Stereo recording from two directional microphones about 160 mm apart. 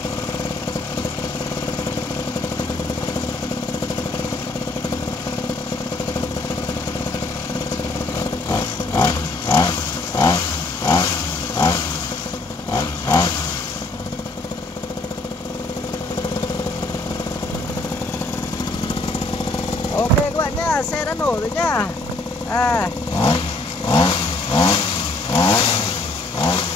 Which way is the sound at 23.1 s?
35° left (ahead or behind).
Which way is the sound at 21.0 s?
10° left (ahead or behind).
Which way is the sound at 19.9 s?
20° left (ahead or behind).